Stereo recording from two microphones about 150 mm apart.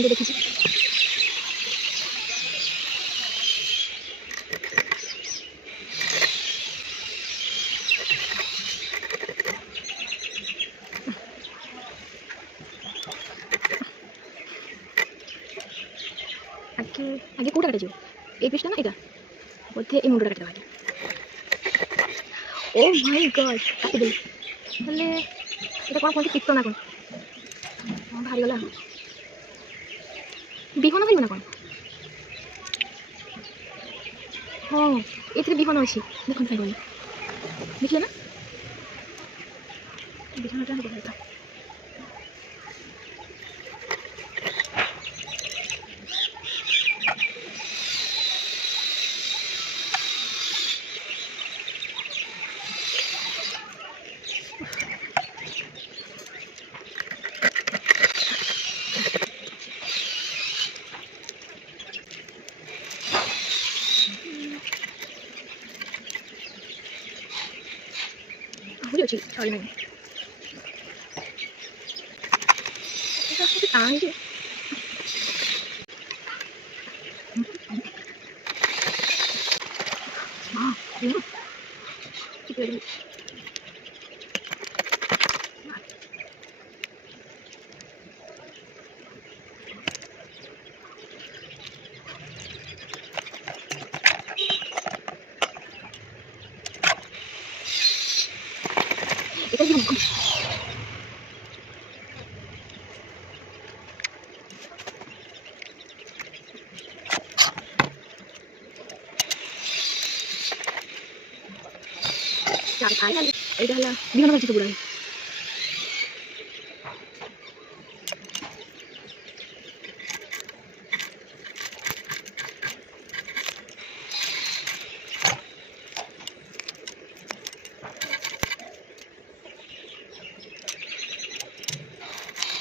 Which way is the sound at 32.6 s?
10° left (ahead or behind).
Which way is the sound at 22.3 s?
25° left (ahead or behind).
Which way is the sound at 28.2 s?
25° left (ahead or behind).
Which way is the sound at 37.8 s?
30° left (ahead or behind).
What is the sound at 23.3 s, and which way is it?
Speech, 25° left (ahead or behind).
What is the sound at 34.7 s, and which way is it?
Speech, 25° left (ahead or behind).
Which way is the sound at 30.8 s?
25° left (ahead or behind).